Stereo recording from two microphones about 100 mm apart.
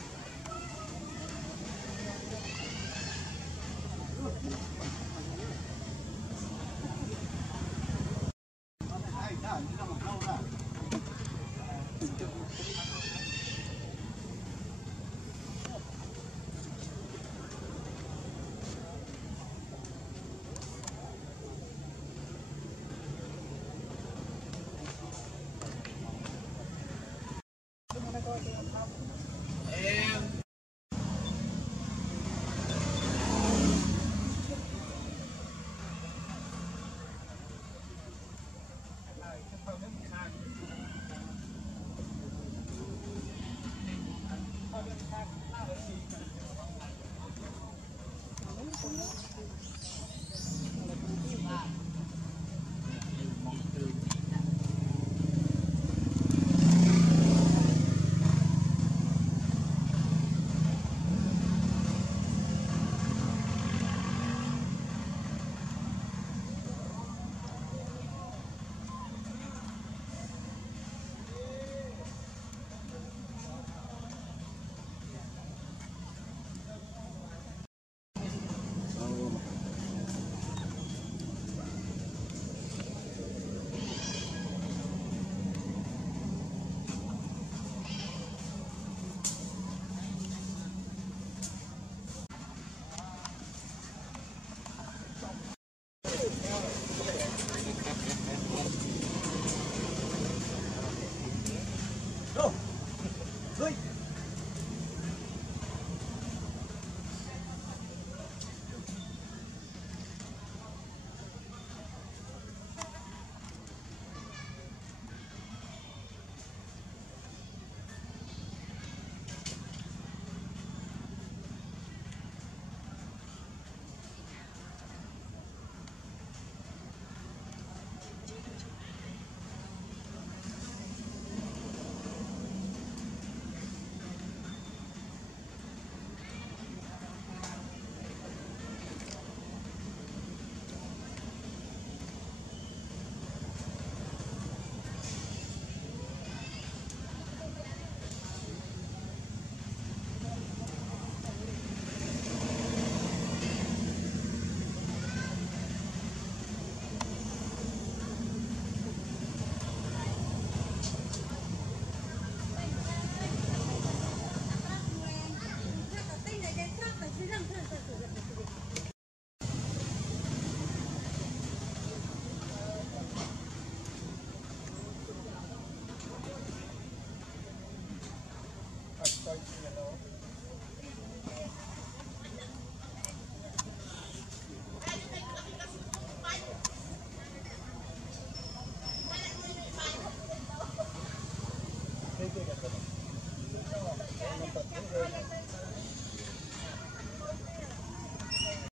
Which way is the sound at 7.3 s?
5° left (ahead or behind).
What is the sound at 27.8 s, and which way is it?
Vehicle, 5° left (ahead or behind).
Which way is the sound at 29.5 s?
5° left (ahead or behind).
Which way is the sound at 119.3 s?
5° left (ahead or behind).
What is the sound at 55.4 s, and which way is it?
Vehicle, 5° left (ahead or behind).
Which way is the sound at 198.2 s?
5° left (ahead or behind).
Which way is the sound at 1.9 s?
5° left (ahead or behind).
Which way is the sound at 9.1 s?
5° left (ahead or behind).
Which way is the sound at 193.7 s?
Centre (ahead or behind).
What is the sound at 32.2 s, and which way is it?
Vehicle, 5° left (ahead or behind).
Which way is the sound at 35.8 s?
5° left (ahead or behind).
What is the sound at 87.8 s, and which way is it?
Vehicle, 5° left (ahead or behind).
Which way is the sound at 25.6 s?
5° right (ahead or behind).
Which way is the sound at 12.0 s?
5° left (ahead or behind).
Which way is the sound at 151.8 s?
5° left (ahead or behind).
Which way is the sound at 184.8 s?
Centre (ahead or behind).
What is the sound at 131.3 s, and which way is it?
Vehicle, 5° left (ahead or behind).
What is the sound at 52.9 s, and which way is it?
Vehicle, 5° left (ahead or behind).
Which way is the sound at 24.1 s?
5° left (ahead or behind).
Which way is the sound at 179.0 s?
5° left (ahead or behind).